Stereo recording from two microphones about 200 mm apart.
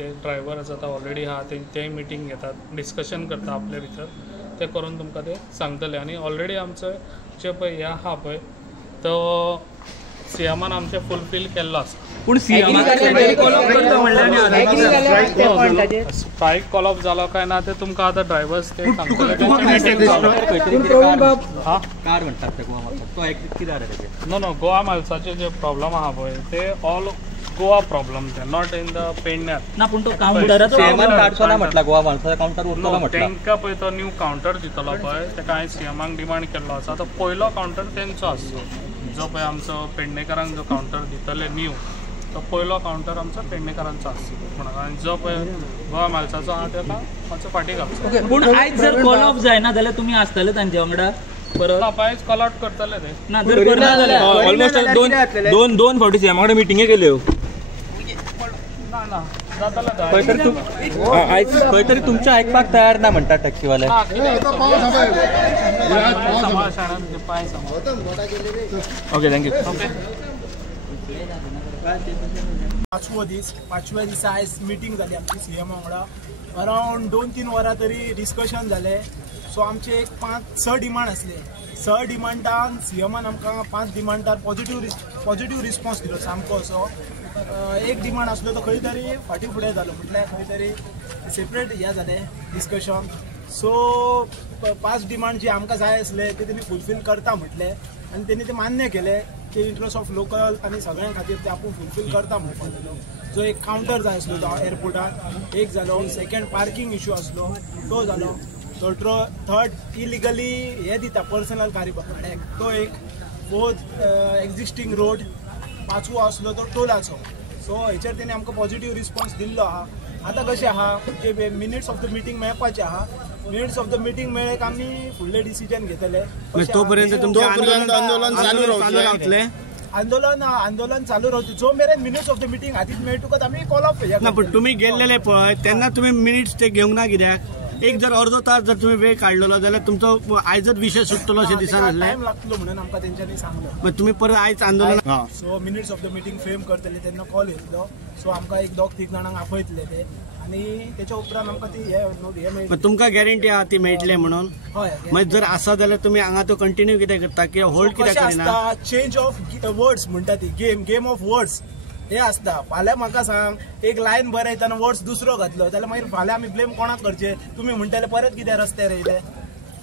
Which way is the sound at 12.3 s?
55° left (ahead or behind).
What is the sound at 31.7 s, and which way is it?
Speech, 30° right (ahead or behind).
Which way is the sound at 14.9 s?
45° right (ahead or behind).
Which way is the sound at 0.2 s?
5° right (ahead or behind).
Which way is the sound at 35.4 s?
Centre (ahead or behind).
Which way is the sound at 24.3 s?
Centre (ahead or behind).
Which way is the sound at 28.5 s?
5° right (ahead or behind).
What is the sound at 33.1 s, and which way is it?
Speech, centre (ahead or behind).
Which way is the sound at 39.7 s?
20° right (ahead or behind).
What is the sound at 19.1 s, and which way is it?
Speech, 55° left (ahead or behind).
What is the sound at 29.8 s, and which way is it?
A man's voice, 55° left (ahead or behind).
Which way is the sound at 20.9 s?
45° left (ahead or behind).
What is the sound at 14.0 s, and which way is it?
Speech, 55° left (ahead or behind).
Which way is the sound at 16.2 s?
15° right (ahead or behind).